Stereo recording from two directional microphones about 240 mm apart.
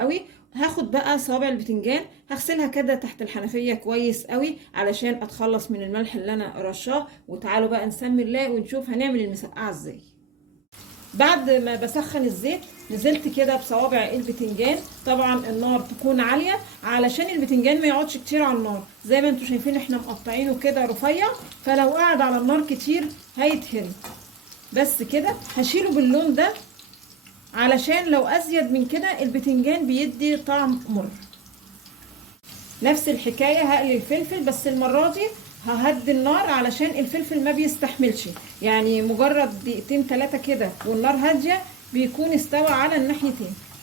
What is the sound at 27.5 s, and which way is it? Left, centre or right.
Speech, right.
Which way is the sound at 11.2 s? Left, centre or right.
Right.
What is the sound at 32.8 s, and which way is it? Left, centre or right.
Speech, right.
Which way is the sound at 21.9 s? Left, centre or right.
Right.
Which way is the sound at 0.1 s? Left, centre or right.
Right.